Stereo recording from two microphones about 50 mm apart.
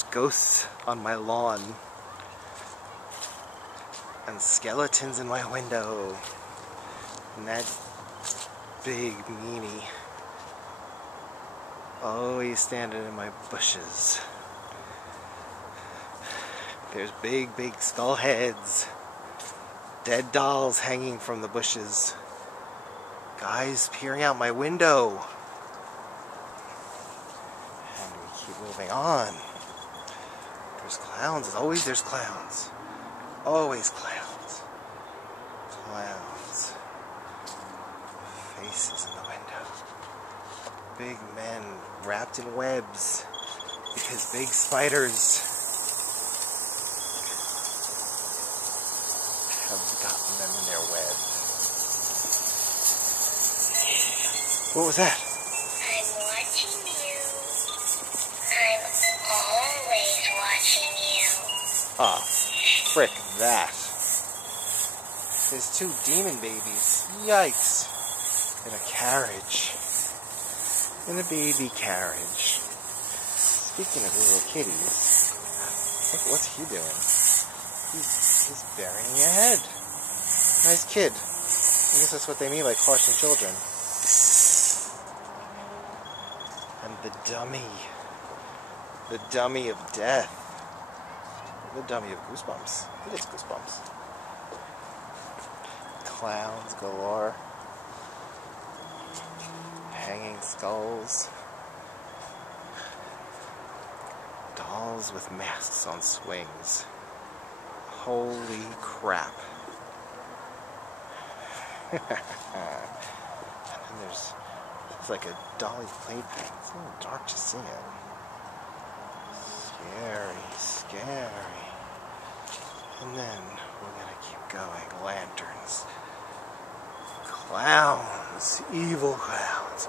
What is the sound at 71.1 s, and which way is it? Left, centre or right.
Speech, left.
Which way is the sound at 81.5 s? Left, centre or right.
Right.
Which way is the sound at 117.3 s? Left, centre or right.
Right.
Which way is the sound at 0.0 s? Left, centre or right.
Left.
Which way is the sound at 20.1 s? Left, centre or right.
Centre.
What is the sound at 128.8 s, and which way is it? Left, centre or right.
Speech, left.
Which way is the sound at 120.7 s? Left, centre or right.
Left.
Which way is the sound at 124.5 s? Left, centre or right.
Left.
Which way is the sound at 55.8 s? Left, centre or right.
Centre.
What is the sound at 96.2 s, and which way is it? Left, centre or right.
Speech, left.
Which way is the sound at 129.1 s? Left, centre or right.
Centre.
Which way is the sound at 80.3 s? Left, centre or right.
Right.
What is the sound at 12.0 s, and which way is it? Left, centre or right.
Speech, left.